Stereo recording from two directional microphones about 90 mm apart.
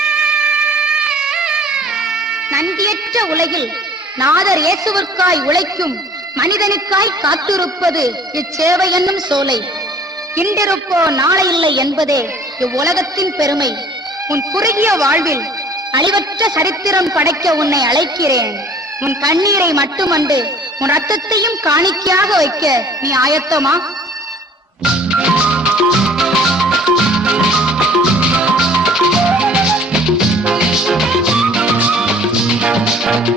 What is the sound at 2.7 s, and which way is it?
A woman's voice, 40° right (ahead or behind).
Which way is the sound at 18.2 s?
40° right (ahead or behind).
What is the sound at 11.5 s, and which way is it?
A woman's voice, 55° right (ahead or behind).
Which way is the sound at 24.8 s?
10° right (ahead or behind).